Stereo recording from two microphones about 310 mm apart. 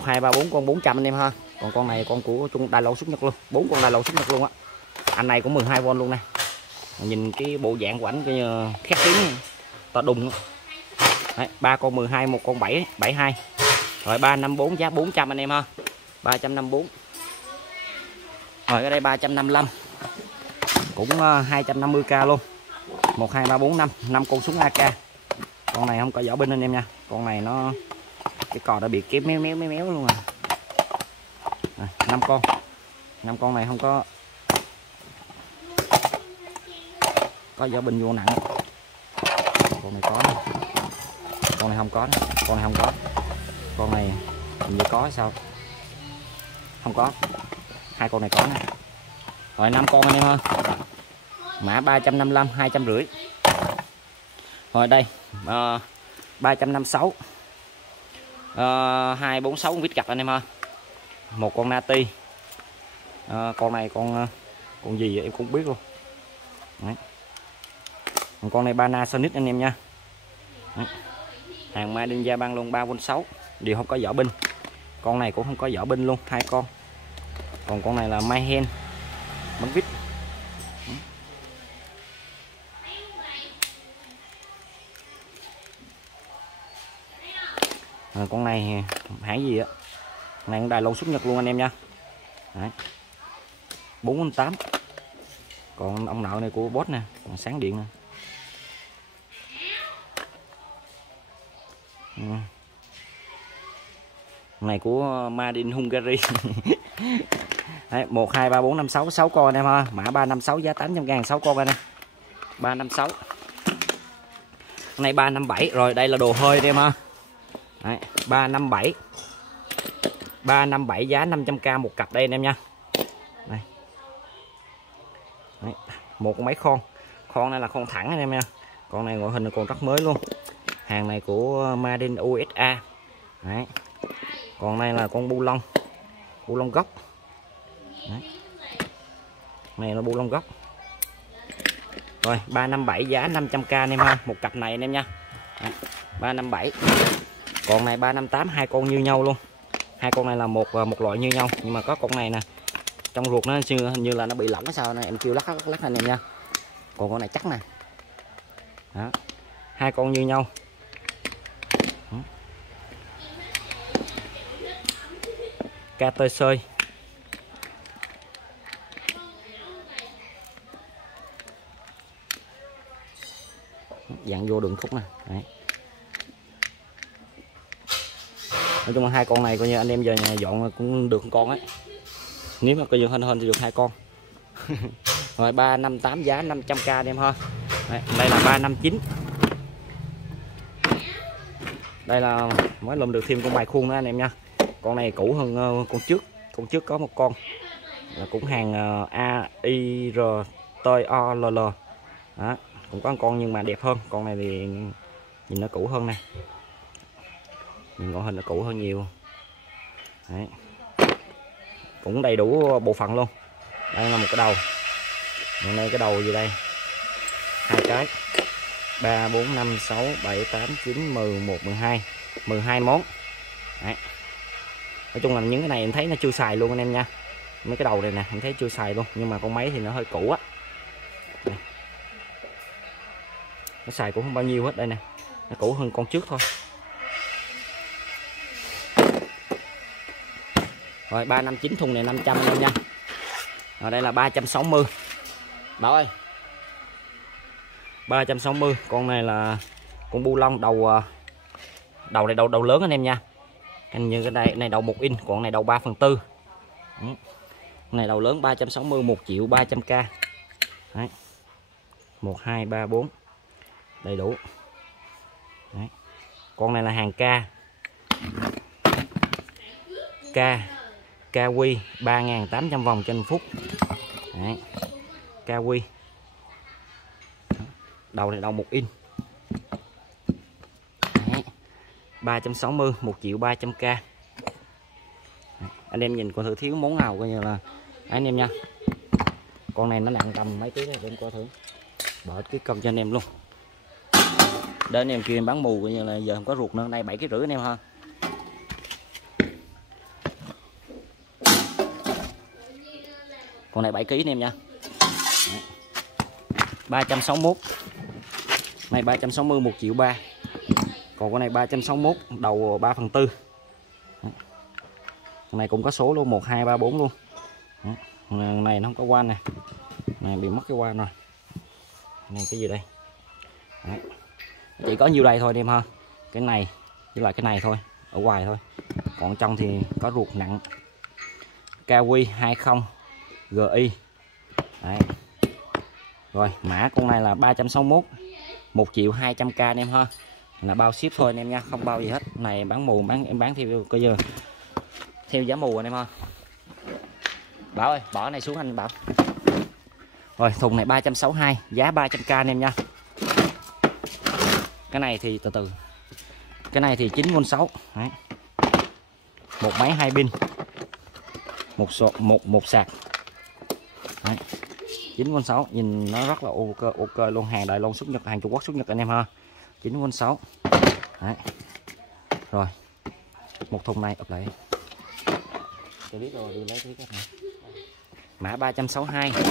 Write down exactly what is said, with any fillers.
hai ba bốn con bốn trăm anh em ha. Còn con này con của Trung Đài Loan xuất Nhật luôn, bốn con Đài Loan xuất Nhật luôn á. Anh này cũng mười hai vôn luôn nè. Nhìn cái bộ dạng của ảnh coi như khét tiếng to đùng. Đấy, ba con mười hai, một con bảy, bảy hai. Rồi ba năm bốn giá bốn trăm anh em ha. ba trăm năm mươi tư. Rồi ở đây ba trăm năm mươi lăm. Cũng hai trăm năm mươi k luôn. một hai ba bốn năm, năm con súng a ca. Con này không có vỏ binh anh em nha. Con này nó cái cò đã bị kém méo méo méo méo luôn à. À, năm con. năm con này không có có vỏ binh vô nặng. Con này có đó. Con này không có đó. Con này không có. Con này hình như có sao? Không có. Hai con này có nè. Rồi năm con anh em ơi. Mã ba trăm năm mươi lăm, hai trăm rưỡi. Rồi đây uh, ba trăm năm mươi sáu. Uh, hai bốn sáu vít cặp anh em ơi. Một con Nati. Uh, con này con con gì vậy? Em cũng biết luôn. Đấy. Con này Panasonic anh em nha. Đấy. Hàng Made in Japan luôn, ba vôn sáu. Đều không có vỏ binh. Con này cũng không có vỏ binh luôn, hai con. Còn con này là Mayhem bắn vít. À, con này hãng gì á? Con này Đài Loan xuất Nhật luôn anh em nha. Đấy. bốn vôn tám. Còn ông nợ này của boss nè, còn sáng điện nè. Ừ. Này của Made in Hungary. Đấy, một hai ba bốn năm sáu, sáu con em ha. Mã ba năm sáu giá tám trăm ngàn, sáu con anh em. ba năm sáu. Con này ba năm bảy. Rồi đây là đồ hơi em ha. Đấy, ba năm bảy. ba năm bảy giá năm trăm k một cặp đây anh em nha. Đây. Đấy, một con máy con. Con này là con thẳng anh em nha. Con này ngoại hình là còn rất mới luôn. Hàng này của Made in u ét a. Đấy. Còn này là con bu lông. Bu lông gốc. Đấy. Này là bu lông gốc. Rồi ba năm bảy giá năm trăm k anh em ha. Một cặp này anh em nha. Đấy. ba năm bảy. Còn này ba năm tám, hai con như nhau luôn. Hai con này là một một loại như nhau, nhưng mà có con này nè. Trong ruột nó hình như là nó bị lỏng hay sao này, em kêu lắc lắc lắc anh em nha. Còn con này chắc nè. Đó. Hai con như nhau. ca tê xê. Dạng vô đường khúc nè. Đấy. Nói chung là hai con này coi như anh em giờ nhà dọn cũng được con ấy. Nếu mà coi như hên hên thì được hai con. Rồi ba năm tám giá năm trăm k anh em ha. Đây, đây là ba năm chín. Đây là mới lùm được thêm con bài khuôn nữa anh em nha. Con này cũ hơn uh, con trước. Con trước có một con là cũng hàng uh, A I R T O L L. Đó, cũng có một con nhưng mà đẹp hơn. Con này thì nhìn nó cũ hơn nè. nhưng ngoại hình nó cũ hơn nhiều. Đấy. Cũng đầy đủ bộ phận luôn. Đây là một cái đầu, còn đây cái đầu gì đây, hai cái, ba bốn năm sáu bảy tám chín mười một mười hai mười hai món. Đấy. Nói chung là những cái này em thấy nó chưa xài luôn anh em nha. Mấy cái đầu này nè em thấy chưa xài luôn, nhưng mà con máy thì nó hơi cũ á. Đây. Nó xài cũng không bao nhiêu hết, đây nè, nó cũ hơn con trước thôi. Rồi ba năm chín thùng này năm trăm anh em nha. Ở đây là ba trăm sáu mươi. Bảo ơi, ba trăm sáu mươi. Con này là con bu lông đầu, đầu này đầu đầu lớn anh em nha. Anh như cái này này đầu một inch, còn này đầu ba phần tư. Này đầu lớn ba trăm sáu mươi, một triệu ba trăm k. Đấy. một hai ba bốn. Đầy đủ. Đấy. Con này là hàng K. K ca quy ba nghìn tám trăm vòng trên phút. Đấy. ca quy. Đầu này đầu một inch. Đấy. ba trăm sáu mươi, một triệu ba trăm k. Anh em nhìn coi thử thiếu món nào coi như là anh em nha. Con này nó nặng tầm mấy ký đấy, để em coi thử. Bỏ cái cân cho anh em luôn. Để anh em kia em bán mù coi như là giờ không có ruột nữa. Đây bảy ký rưỡi anh em ha. Con này bảy ký anh em nha. ba trăm sáu mươi mốt. Này ba trăm sáu mươi, một triệu ba. Còn con này ba trăm sáu mươi mốt, đầu ba phần tư. Con này cũng có số luôn, một hai ba bốn luôn. Con này nó không có quan nè. Này bị mất cái quan rồi. Này cái gì đây? Đấy. Chỉ có nhiêu đây thôi em ha. Cái này với lại cái này thôi, ở ngoài thôi. Còn trong thì có ruột nặng. ca quy hai mươi giê i. Đấy. Rồi mã con này là ba trăm sáu mươi mốt, một triệu hai trăm k anh em ha. Là bao ship thôi anh em nha, không bao gì hết. Này bán mù, bán em bán theo coi giờ theo giá mù anh em ha. Bảo ơi, bỏ này xuống anh Bảo. Rồi thùng này ba trăm sáu mươi hai, giá ba trăm k anh em nha. Cái này thì từ từ. Cái này thì chín vôn sáu. Đấy. Một máy hai pin. Một sọ, một một sạc. Đấy. chín vôn sáu, nhìn nó rất là ok ok luôn, hàng Đài Loan xuất Nhật, hàng Trung Quốc xuất Nhật anh em ha. chín vôn sáu. Đấy. Rồi. Một thùng này ập lại. Tôi biết rồi, đi lấy cái này. Mã ba trăm sáu mươi hai,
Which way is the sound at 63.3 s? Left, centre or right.
Centre.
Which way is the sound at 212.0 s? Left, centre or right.
Centre.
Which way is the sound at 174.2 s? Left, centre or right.
Centre.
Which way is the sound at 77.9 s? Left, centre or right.
Centre.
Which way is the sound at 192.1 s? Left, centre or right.
Centre.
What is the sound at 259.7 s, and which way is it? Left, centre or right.
A man's voice, centre.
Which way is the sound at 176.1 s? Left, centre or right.
Centre.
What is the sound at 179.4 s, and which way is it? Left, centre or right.
Speech, right.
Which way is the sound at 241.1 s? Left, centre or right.
Centre.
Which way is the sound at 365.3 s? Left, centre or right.
Right.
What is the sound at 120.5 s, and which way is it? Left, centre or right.
Speech, centre.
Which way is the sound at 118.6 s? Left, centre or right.
Centre.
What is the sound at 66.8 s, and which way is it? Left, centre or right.
Speech, centre.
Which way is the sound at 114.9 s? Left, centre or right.
Centre.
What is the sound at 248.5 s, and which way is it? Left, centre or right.
Speech, centre.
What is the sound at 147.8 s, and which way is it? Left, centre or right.
Speech, centre.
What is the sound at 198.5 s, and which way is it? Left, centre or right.
Speech, centre.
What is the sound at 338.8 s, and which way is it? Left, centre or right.
Speech, centre.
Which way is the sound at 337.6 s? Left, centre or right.
Right.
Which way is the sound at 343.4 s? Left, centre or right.
Right.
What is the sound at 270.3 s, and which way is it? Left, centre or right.
Speech, centre.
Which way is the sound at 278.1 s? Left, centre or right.
Centre.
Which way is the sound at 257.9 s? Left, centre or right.
Centre.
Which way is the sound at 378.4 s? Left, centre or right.
Centre.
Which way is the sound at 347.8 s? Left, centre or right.
Centre.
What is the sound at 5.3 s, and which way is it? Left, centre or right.
Speech, centre.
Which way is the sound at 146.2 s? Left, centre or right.
Centre.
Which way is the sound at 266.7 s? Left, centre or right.
Centre.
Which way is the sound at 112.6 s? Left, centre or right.
Centre.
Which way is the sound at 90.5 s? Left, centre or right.
Centre.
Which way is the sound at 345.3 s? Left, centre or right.
Centre.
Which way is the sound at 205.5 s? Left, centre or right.
Centre.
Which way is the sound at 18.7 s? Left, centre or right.
Centre.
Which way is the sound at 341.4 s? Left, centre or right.
Centre.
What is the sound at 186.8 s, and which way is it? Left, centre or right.
Speech, centre.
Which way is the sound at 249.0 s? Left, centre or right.
Centre.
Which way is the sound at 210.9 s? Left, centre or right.
Centre.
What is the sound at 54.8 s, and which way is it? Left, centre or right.
A man's voice, centre.